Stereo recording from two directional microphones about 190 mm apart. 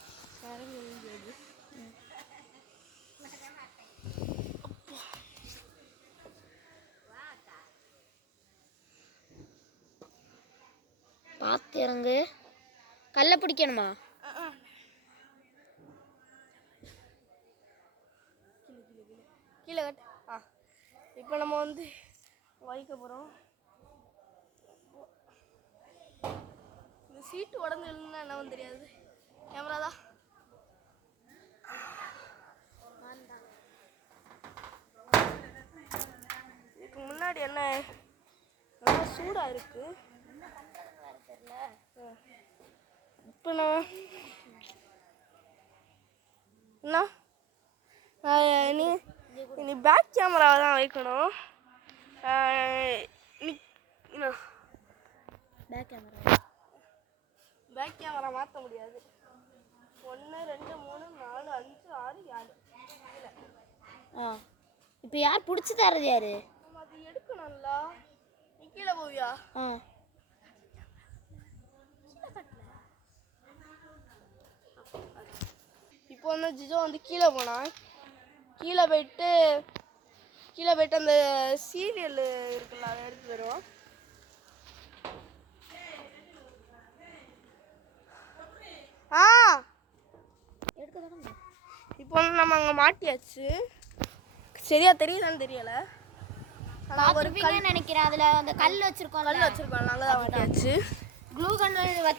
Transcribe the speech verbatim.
Sekarang jadi bagus. Ya. பார்த்து இறங்கு. கல்லை பிடிக்கணுமா? கீழே கட்டு. ஆ இப்போ நம்ம வந்து வைக்க போகிறோம். இந்த சீட்டு உடம்பு இல்லைன்னா என்னவும் தெரியாது. கேமரா தான் இதுக்கு முன்னாடி என்ன நல்லா சூடாக இருக்கு. இப்போ நான் என்ன நீ நீ பேக் கேமராவை தான் வைக்கணும். பேக் கேமரா பேக் கேமரா மாற்ற முடியாது. ஒன்று ரெண்டு மூணு நாலு அஞ்சு ஆறு ஏழு. ஆ இப்போ யார் பிடிச்சி தரது யாரு? அது எடுக்கணும்ல. நீ கீழே போவியா? ஆ இப்போ வந்து ஜிஜோ வந்து கீழே போனான். கீழே போயிட்டு கீழே போயிட்டு அந்த சீரியல் இருக்குல்ல அதை எடுத்து வருவோம். ஆ இப்போ வந்து நம்ம அங்கே மாட்டியாச்சு. சரியா தெரியலான்னு தெரியல. நினைக்கிறேன் அதில் அந்த கல் வச்சிருக்கோம் கல் வச்சிருக்கோம் நாங்கள் தான் மாட்டியாச்சு. க்ளூ கன்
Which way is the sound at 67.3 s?
5° left (ahead or behind).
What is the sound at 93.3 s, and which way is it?
Speech, 25° left (ahead or behind).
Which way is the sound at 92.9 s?
15° left (ahead or behind).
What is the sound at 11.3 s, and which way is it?
A child's voice, 65° left (ahead or behind).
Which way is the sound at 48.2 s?
25° right (ahead or behind).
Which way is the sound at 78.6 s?
20° left (ahead or behind).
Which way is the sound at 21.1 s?
10° right (ahead or behind).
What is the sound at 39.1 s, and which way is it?
Speech, 20° left (ahead or behind).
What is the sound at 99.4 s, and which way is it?
Speech, 10° left (ahead or behind).